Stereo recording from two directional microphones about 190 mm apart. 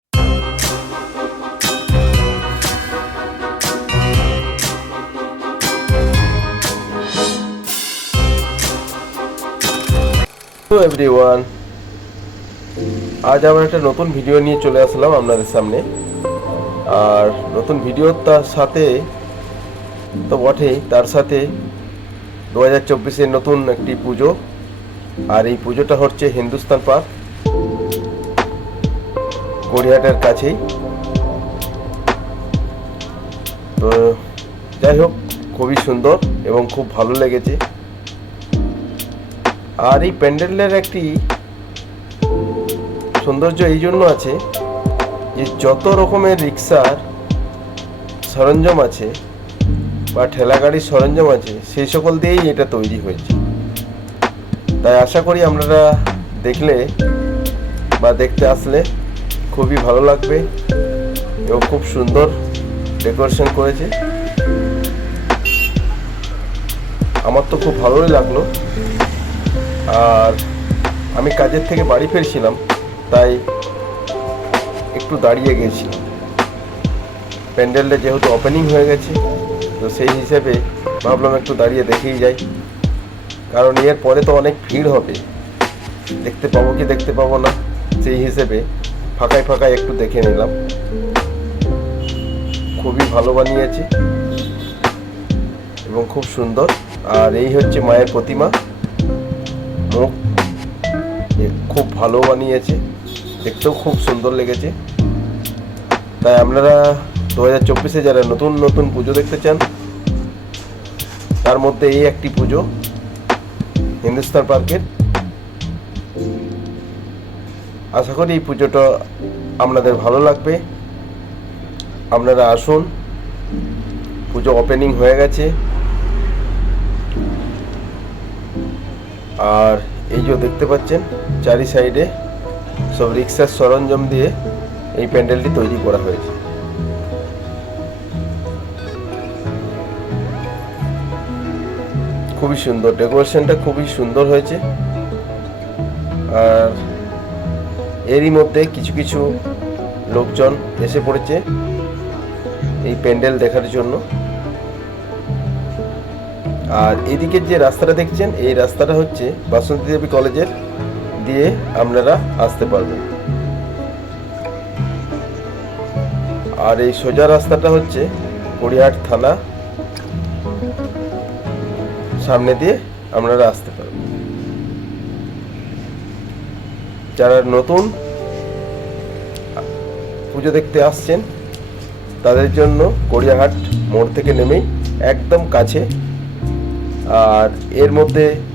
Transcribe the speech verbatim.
Hello everyone, আজ আবার একটা নতুন ভিডিও নিয়ে চলে আসলাম আপনাদের সামনে। আর নতুন ভিডিওর তার সাথে তো বটেই, তার সাথে দু হাজার চব্বিশের নতুন একটি পুজো, আর এই পুজোটা হচ্ছে হিন্দুস্তান পার্ক, গড়িয়াহাটের কাছেই। তো যাই হোক, খুবই সুন্দর এবং খুব ভালো লেগেছে। আর এই প্যান্ডেলের একটি সৌন্দর্য এই জন্য আছে যে যত রকমের রিক্সার সরঞ্জাম আছে বা ঠেলাগাড়ির সরঞ্জাম আছে সেই সকল দিয়েই এটা তৈরি হয়েছে। তাই আশা করি আপনারা দেখলে বা দেখতে আসলে খুবই ভালো লাগবে এবং খুব সুন্দর ডেকোরেশন করেছে। আমার তো খুব ভালোই লাগলো। আর আমি কাজের থেকে বাড়ি ফিরছিলাম, তাই একটু দাঁড়িয়ে গেছিলাম। প্যান্ডেলটা যেহেতু ওপেনিং হয়ে গেছে, তো সেই হিসেবে ভাবলাম একটু দাঁড়িয়ে দেখেই যাই, কারণ এর পরে তো অনেক ভিড় হবে, দেখতে পাবো কি দেখতে পাবো না, সেই হিসেবে ফাঁকায় ফাঁকায় একটু দেখে নিলাম। খুবই ভালো বানিয়েছে এবং খুব সুন্দর। আর এই হচ্ছে মায়ের প্রতিমা, মুখ খুব ভালো বানিয়েছে, দেখতেও খুব সুন্দর লেগেছে। তাই আপনারা দু হাজার চব্বিশে যারা নতুন নতুন পুজো দেখতে চান, তার মধ্যে এই একটি পুজো হিন্দুস্তান পার্কের। আশা করি এই পুজোটা আপনাদের ভালো লাগবে। আপনারা আসুন, পুজো ওপেনিং হয়ে গেছে। আর এই যে দেখতে পাচ্ছেন চারি সাইডে সব রিক্সার সরঞ্জাম দিয়ে এই প্যান্ডেলটি তৈরি করা হয়েছে। খুবই সুন্দর, ডেকোরেশনটা খুবই সুন্দর হয়েছে। আর এরই মধ্যে কিছু কিছু লোকজন এসে পড়েছে এই প্যান্ডেল দেখার জন্য। আর এদিকে যে রাস্তাটা দেখছেন, এই রাস্তাটা হচ্ছে বাসন্তী দেবী কলেজের দিয়ে আপনারা আসতে পারবেন। আর এই সোজা রাস্তাটা হচ্ছে গড়িয়াহাট থানা সামনে দিয়ে আপনারা আসতে পারবেন। যারা নতুন পুজো দেখতে আসছেন তাদের জন্য গড়িয়াহাট মোড় থেকে নেমেই একদম কাছে। আর এর মধ্যে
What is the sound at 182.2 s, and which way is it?
Speech, 10° right (ahead or behind).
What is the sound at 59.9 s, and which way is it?
Speech, 25° right (ahead or behind).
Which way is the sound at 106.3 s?
15° right (ahead or behind).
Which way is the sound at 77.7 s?
5° right (ahead or behind).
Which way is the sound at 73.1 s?
10° right (ahead or behind).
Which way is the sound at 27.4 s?
Centre (ahead or behind).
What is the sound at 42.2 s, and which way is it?
Music, centre (ahead or behind).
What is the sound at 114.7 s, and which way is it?
Speech, 15° right (ahead or behind).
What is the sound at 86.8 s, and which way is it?
Speech, centre (ahead or behind).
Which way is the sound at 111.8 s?
10° right (ahead or behind).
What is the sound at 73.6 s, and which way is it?
Music, centre (ahead or behind).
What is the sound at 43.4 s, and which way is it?
Speech, 10° right (ahead or behind).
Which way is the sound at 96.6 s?
Centre (ahead or behind).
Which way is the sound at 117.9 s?
10° right (ahead or behind).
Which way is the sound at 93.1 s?
20° right (ahead or behind).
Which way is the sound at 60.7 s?
Centre (ahead or behind).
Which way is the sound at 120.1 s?
25° right (ahead or behind).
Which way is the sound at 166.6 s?
10° right (ahead or behind).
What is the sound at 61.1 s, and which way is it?
Speech, centre (ahead or behind).